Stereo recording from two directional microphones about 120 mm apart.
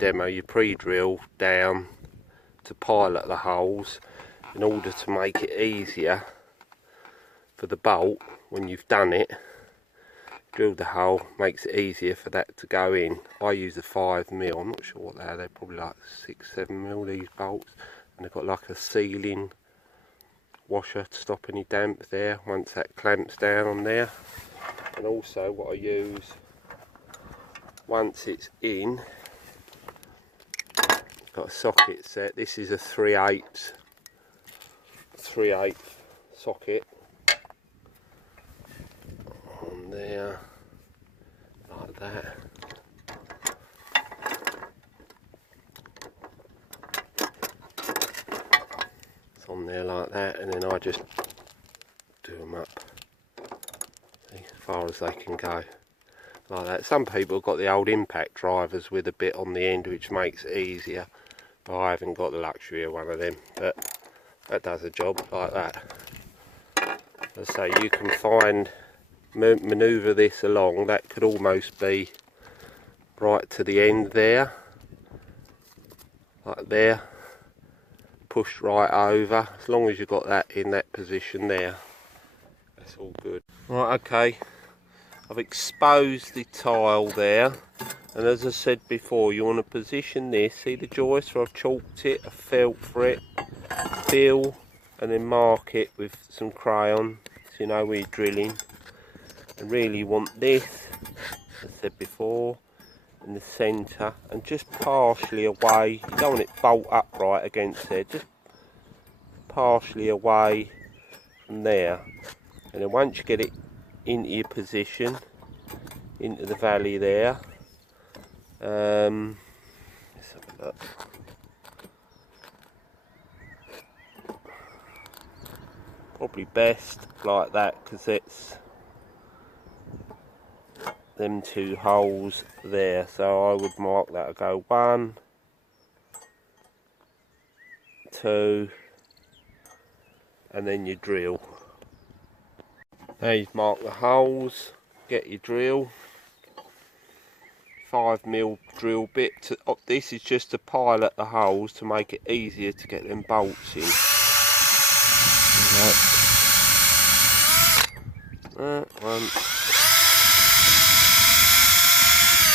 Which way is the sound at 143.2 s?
5° right (ahead or behind).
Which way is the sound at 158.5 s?
15° right (ahead or behind).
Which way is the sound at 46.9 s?
20° right (ahead or behind).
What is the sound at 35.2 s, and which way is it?
Speech, 45° left (ahead or behind).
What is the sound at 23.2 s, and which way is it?
Speech, 15° left (ahead or behind).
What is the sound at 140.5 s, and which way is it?
Speech, 25° right (ahead or behind).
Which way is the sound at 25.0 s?
45° left (ahead or behind).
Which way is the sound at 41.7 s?
15° left (ahead or behind).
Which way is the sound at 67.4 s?
15° left (ahead or behind).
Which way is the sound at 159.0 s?
5° left (ahead or behind).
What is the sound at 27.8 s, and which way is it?
Speech, 40° left (ahead or behind).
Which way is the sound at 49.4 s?
20° left (ahead or behind).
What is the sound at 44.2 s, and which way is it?
Mechanisms, 15° right (ahead or behind).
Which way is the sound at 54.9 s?
15° left (ahead or behind).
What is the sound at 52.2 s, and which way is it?
Speech, 15° left (ahead or behind).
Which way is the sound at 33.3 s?
25° left (ahead or behind).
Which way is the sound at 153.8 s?
25° left (ahead or behind).